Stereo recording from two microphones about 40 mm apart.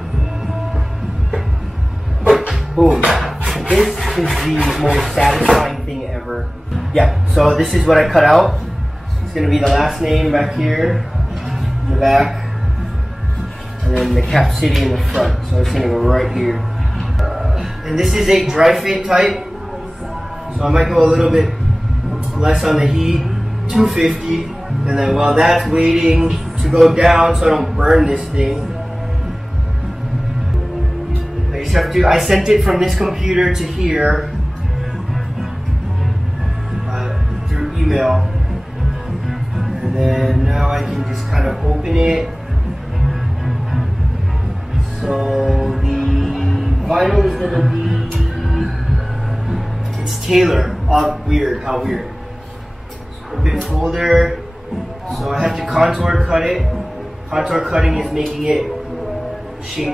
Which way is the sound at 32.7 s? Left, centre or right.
Centre.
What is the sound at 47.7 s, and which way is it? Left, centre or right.
Music, centre.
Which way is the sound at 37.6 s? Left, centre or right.
Centre.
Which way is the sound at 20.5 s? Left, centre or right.
Centre.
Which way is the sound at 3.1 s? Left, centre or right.
Centre.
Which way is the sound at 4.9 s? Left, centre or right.
Centre.